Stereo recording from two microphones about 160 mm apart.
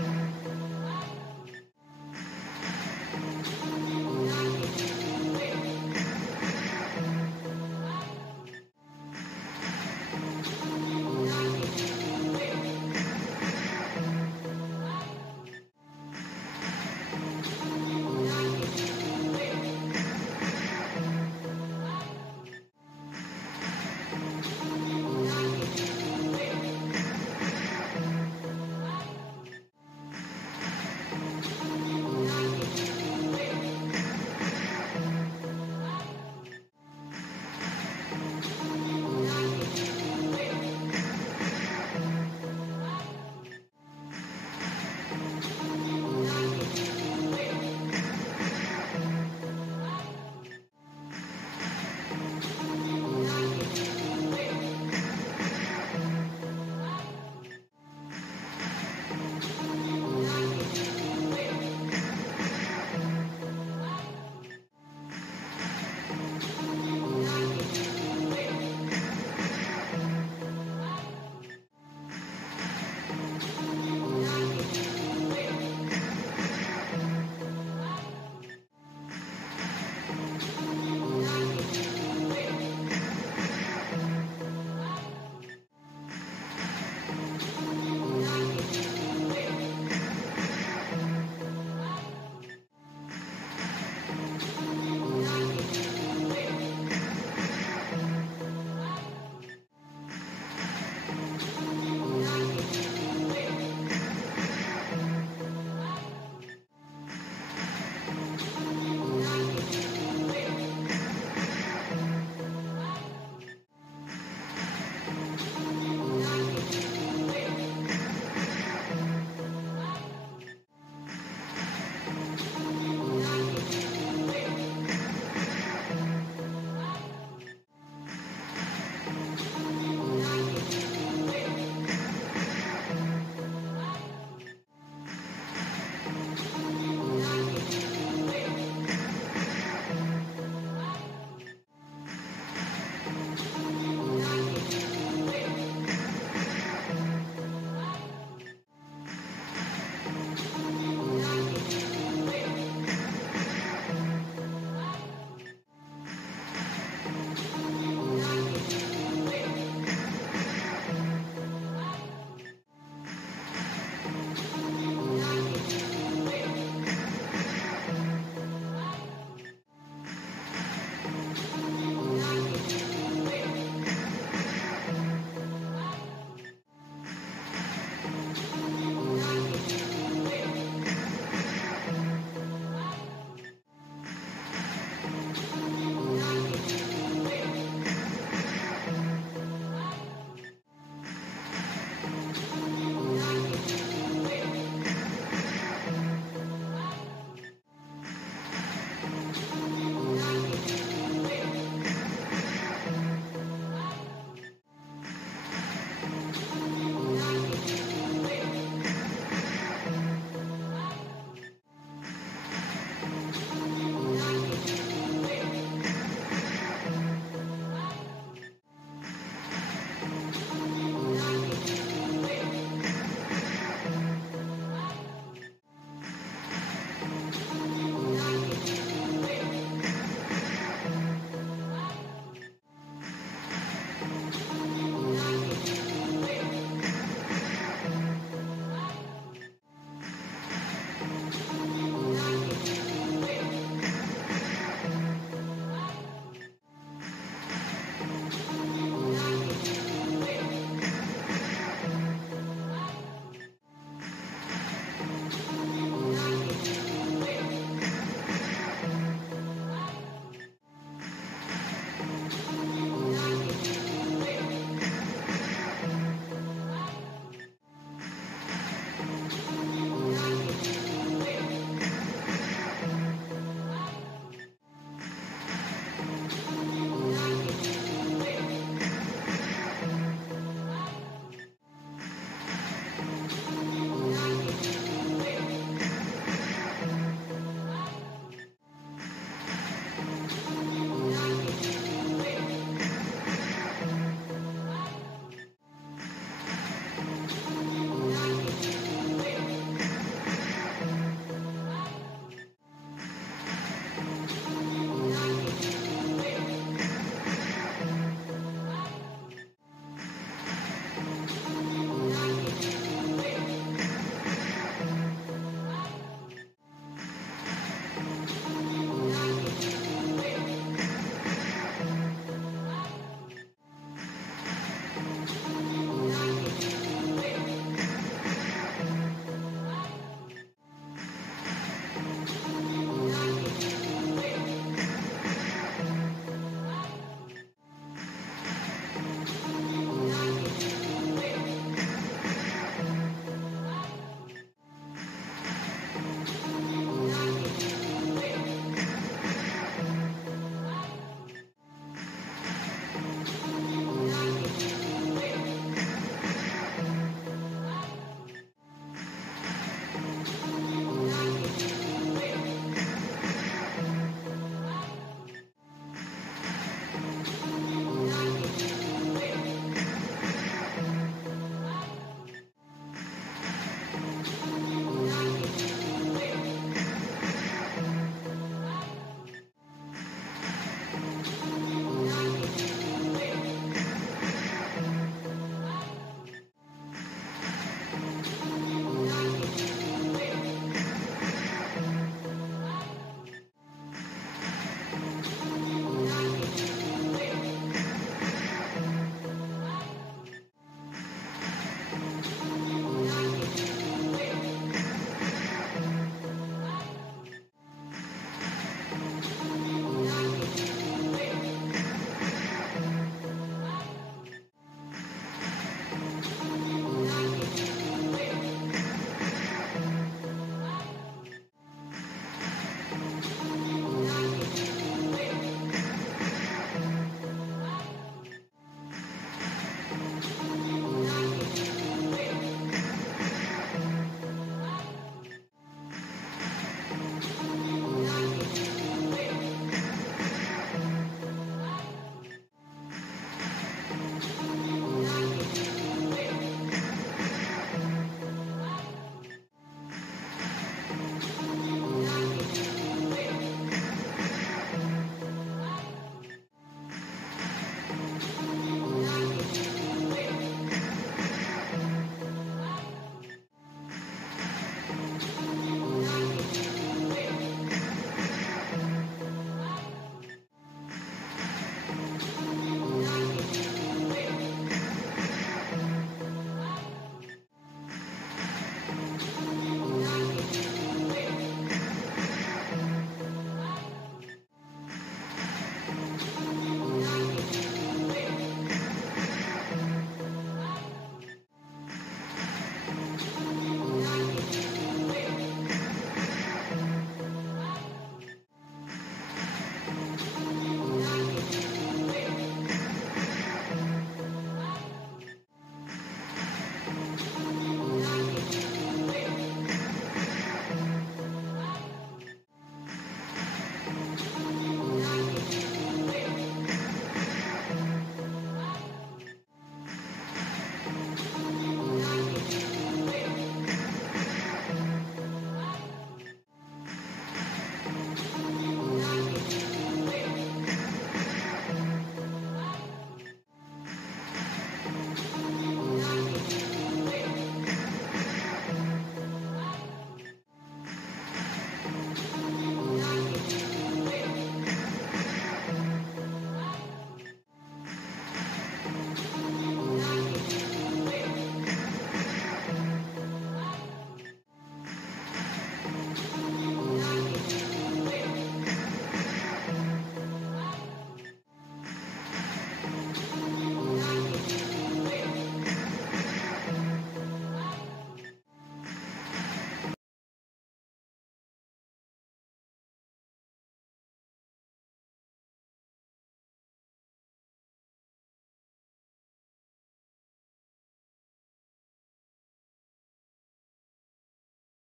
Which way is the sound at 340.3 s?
Centre (ahead or behind).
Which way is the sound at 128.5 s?
Centre (ahead or behind).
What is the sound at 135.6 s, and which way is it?
Music, centre (ahead or behind).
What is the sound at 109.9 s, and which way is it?
Music, centre (ahead or behind).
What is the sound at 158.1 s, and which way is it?
Music, 20° left (ahead or behind).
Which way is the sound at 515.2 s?
Centre (ahead or behind).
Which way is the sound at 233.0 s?
Centre (ahead or behind).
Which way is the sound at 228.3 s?
Centre (ahead or behind).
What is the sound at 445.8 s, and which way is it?
Music, 20° right (ahead or behind).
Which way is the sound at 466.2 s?
Centre (ahead or behind).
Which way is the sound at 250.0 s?
20° right (ahead or behind).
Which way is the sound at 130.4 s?
Centre (ahead or behind).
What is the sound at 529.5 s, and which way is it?
Music, centre (ahead or behind).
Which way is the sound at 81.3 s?
Centre (ahead or behind).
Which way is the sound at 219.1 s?
Centre (ahead or behind).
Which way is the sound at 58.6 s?
Centre (ahead or behind).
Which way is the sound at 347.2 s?
Centre (ahead or behind).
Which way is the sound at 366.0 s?
Centre (ahead or behind).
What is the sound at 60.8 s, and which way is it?
Music, centre (ahead or behind).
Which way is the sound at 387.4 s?
Centre (ahead or behind).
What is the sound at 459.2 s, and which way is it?
Music, centre (ahead or behind).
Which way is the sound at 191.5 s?
Centre (ahead or behind).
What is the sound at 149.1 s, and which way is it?
Music, centre (ahead or behind).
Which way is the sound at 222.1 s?
Centre (ahead or behind).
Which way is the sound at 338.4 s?
Centre (ahead or behind).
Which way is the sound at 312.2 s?
Centre (ahead or behind).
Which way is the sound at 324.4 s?
Centre (ahead or behind).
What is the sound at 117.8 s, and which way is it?
Music, centre (ahead or behind).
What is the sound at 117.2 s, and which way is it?
Music, 20° right (ahead or behind).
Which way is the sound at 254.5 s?
Centre (ahead or behind).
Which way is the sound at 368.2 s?
Centre (ahead or behind).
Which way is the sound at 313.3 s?
Centre (ahead or behind).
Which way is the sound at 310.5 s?
Centre (ahead or behind).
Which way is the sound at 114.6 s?
Centre (ahead or behind).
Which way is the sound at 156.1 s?
Centre (ahead or behind).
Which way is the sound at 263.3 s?
Centre (ahead or behind).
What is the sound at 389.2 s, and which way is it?
Music, centre (ahead or behind).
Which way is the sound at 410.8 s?
20° right (ahead or behind).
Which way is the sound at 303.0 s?
Centre (ahead or behind).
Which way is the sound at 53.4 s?
Centre (ahead or behind).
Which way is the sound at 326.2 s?
Centre (ahead or behind).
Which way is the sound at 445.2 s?
Centre (ahead or behind).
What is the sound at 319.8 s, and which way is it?
Music, centre (ahead or behind).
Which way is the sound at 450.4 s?
Centre (ahead or behind).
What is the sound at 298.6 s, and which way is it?
Music, centre (ahead or behind).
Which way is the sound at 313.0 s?
20° right (ahead or behind).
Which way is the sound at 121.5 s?
Centre (ahead or behind).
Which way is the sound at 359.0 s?
Centre (ahead or behind).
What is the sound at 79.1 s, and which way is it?
Music, centre (ahead or behind).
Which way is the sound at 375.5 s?
Centre (ahead or behind).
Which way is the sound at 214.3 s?
Centre (ahead or behind).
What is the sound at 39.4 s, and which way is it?
Music, centre (ahead or behind).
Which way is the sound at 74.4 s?
Centre (ahead or behind).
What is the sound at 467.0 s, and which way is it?
Music, 20° right (ahead or behind).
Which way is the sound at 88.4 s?
Centre (ahead or behind).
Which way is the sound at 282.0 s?
Centre (ahead or behind).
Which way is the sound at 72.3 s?
Centre (ahead or behind).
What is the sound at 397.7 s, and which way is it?
Music, centre (ahead or behind).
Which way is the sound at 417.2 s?
Centre (ahead or behind).